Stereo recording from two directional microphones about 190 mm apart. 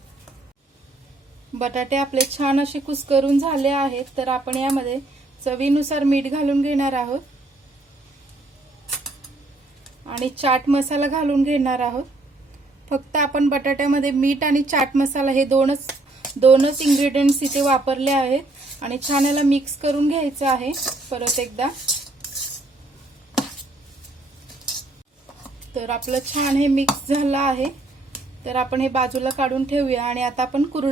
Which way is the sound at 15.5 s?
35° right (ahead or behind).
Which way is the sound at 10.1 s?
30° right (ahead or behind).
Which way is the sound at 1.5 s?
40° right (ahead or behind).